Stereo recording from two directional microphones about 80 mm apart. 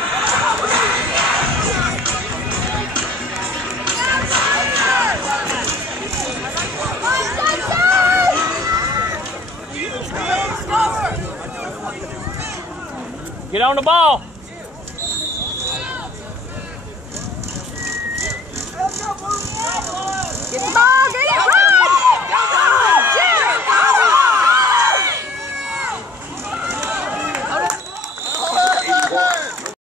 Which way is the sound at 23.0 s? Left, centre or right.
Right.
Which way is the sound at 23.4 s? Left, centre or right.
Right.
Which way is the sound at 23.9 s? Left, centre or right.
Right.